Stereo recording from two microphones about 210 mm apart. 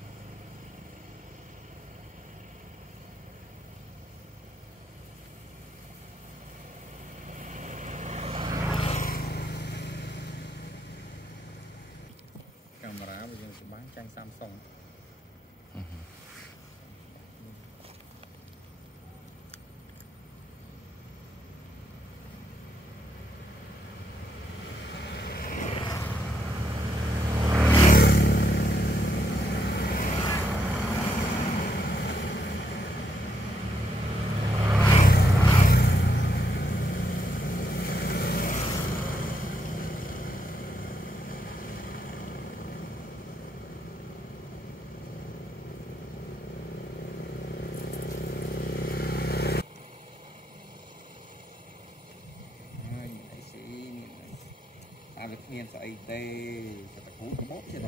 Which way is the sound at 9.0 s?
45° left (ahead or behind).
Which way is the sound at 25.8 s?
15° left (ahead or behind).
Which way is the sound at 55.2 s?
50° left (ahead or behind).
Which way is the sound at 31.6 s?
45° left (ahead or behind).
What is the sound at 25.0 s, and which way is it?
Vehicle, 50° left (ahead or behind).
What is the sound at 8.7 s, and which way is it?
Vehicle, 30° left (ahead or behind).